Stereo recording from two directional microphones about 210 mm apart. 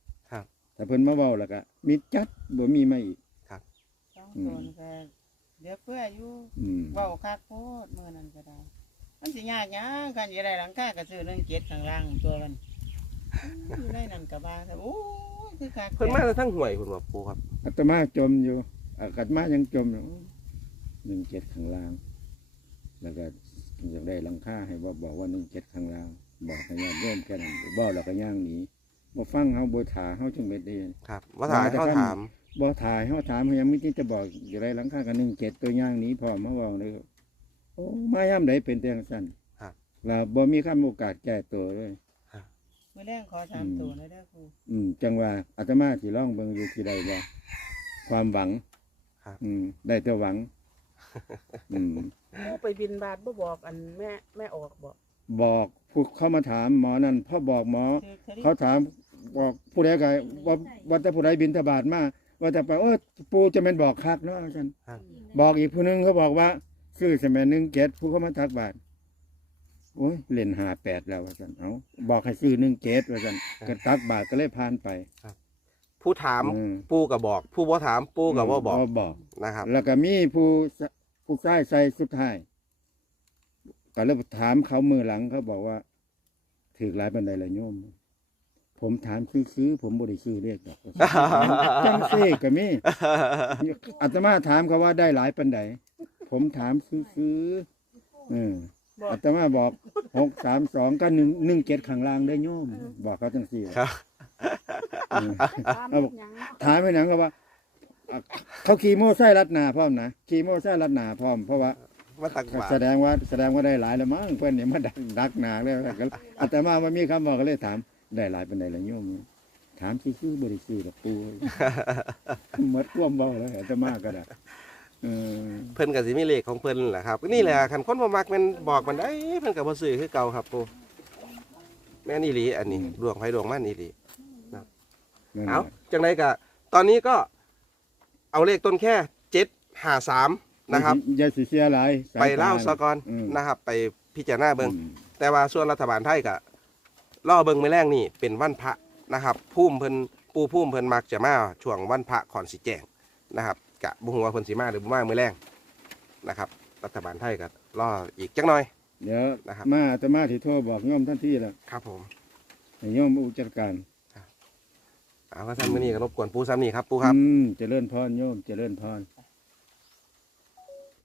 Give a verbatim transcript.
ครับแต่เพิ่นมาเว้าแล้วก็มีจัดบ่มีมาอีกครับสองตนก็เดี๋ยวเพื่ออยู่เว้าคักโพดมื้อนั้นก็ได้มันสิยากหยังกันสิได้หลังคาก็ซื้อหนึ่งเจ็ดข้างล่างตัวมันอยู่ในนั้นก็ว่าโอ้ยคือคักเพิ่นมาทั้งห้วยพุ่นว่าปู่ครับอาตมาจมอยู่อาตมายังจมอยู่หนึ่งเจ็ดข้างล่างแล้วก็อยากได้หลังคาให้บอกบอกว่าหนึ่งเจ็ดข้างล่างบอกให้ญาติโยมแค่นั้นบ่แล้วก็ย่างหนีบ่ฟังเฮาบ่ถ่าเฮาจังได๋ได้ครับบ่ถ่าเฮาถามบ่ถ่าเฮาถามเฮายังมีที่จะบอกอยากได้หลังคากับหนึ่งเจ็ดตัวย่างหนีพร้อมมาเว้าเลยโอ้มายามใดเป็นจังซั่นครับแล้วบ่มีคำโอกาสแก้ตัวเลยครับมื้อแรกขอสามตัวเลยเด้อครูอืมจังว่าอาตมาสิลองเบิ่งอยู่ที่ใดบ่ความหวังครับอืมได้แต่หวังอืมไปบินบาทบ่บอกอันแม่แม่ออกบอกบอกผู้เข้ามาถามหมอนั่นพ่อบอกหมอเขาถามบอกผู้ใดก็ว่าว่าแต่ผู้ใดบินทบาทมาว่าจะไปโอ้ปูจะเป็นบอกคักเนาะอาจารย์บอกอีกผู้นึงเขาบอกว่าซื้อใช่ไหมหนึ่งเจ็ดผู้เข้ามาทักบาทโอ้ยเล่นหาแปดแล้วอาจารย์เอาบอกให้ซื้อหนึ่งเจ็ดอาจารย์ก็ทักบาทก็เลยผ่านไปผู้ถามปูก็บอกผู้บ่ถามปูก็บ่บอกบอกนะครับแล้วก็มีผู้ผู้ใส่ใส่สุดท้ายก็เลยถามเขามือหลังเขาบอกว่าถือหลายบันไดละโยมผมถามซื้อๆผมบริซื้อเรียกดอกจังเซ่ก็มีอาตมาถามเขาว่าได้หลายปันไดผมถามซื้อๆเอออาตมาบอกหกสามสองก็หนึ่งหนึ่งเจ็ดข้างล่างได้โยมบอกเขาจังซี่ถามไปหนังก็ว่าเขาขี่โม่ไส้รัดหนาพร้อมนะขี่โม่ไส้รัดหนาพร้อมเพราะว่าแสดงว่าแสดงว่าได้หลายแล้วมั้งเพื่อนเนี่ยมาดักดักหนาเลยอาตมามันมีคำบอกก็เลยถามได้หลายเป็นไรละโยมถามซื้อบริสุทธิ์กับปูหมดท่วมบ่เลยอาตมาก็ได้เพิ่นกับสิมีเลขของเพิ่นแหละครับนี่แหละคันคนบ่มักมันบอกมันได้เพิ่นกับบ่ซื้อคือเก่าครับปูแม่นอีหลีอันนี้ดวงไผดวงมันอีหลีเอาจังไรกะตอนนี้ก็เอาเลขต้นแค่เจ็ดห้าสามนะครับยาสีเสียหลายไปเล่าสกอนนะครับไปพิจารณาเบิ้งแต่ว่าส่วนรัฐบาลไทยกะล่อเบิ้งไม่แรงนี่เป็นวันพระนะครับพุ่มเพิ่นปูพุ่มเพิ่นมักจะมาช่วงวันพระขอนสีแจงนะครับกะบุหัวเพิ่นสีมาหรือบุมาไม่แรงนะครับรัฐบาลไทยกะล่ออีกจังหน่อยเดี๋ยวนะครับมาจะมาที่โทรบอกโยมท่านที่แล้วครับผมโยมอุจัดการเอาก็ทำมื้อนี้ก็รบกวนปูซ้ำนี่ครับปูครับอืมเจริญพรโยมเจริญพร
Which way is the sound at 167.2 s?
45° left (ahead or behind).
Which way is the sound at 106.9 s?
45° left (ahead or behind).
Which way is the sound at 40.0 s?
45° left (ahead or behind).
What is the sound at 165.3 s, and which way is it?
Speech, 5° left (ahead or behind).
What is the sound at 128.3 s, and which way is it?
Speech, centre (ahead or behind).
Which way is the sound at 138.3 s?
Centre (ahead or behind).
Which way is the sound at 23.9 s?
45° left (ahead or behind).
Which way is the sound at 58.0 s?
35° left (ahead or behind).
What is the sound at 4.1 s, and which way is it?
Speech, 40° left (ahead or behind).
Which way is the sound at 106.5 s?
45° left (ahead or behind).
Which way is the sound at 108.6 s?
45° left (ahead or behind).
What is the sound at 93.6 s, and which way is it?
Speech, 50° left (ahead or behind).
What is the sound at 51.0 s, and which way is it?
Speech, centre (ahead or behind).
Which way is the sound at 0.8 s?
45° left (ahead or behind).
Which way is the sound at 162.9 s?
45° left (ahead or behind).